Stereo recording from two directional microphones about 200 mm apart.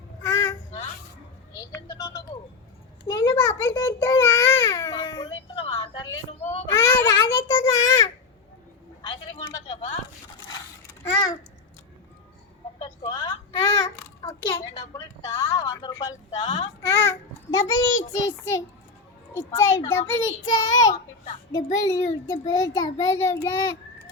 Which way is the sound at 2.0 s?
20° left (ahead or behind).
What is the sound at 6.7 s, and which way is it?
Child singing, 15° left (ahead or behind).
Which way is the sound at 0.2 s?
15° left (ahead or behind).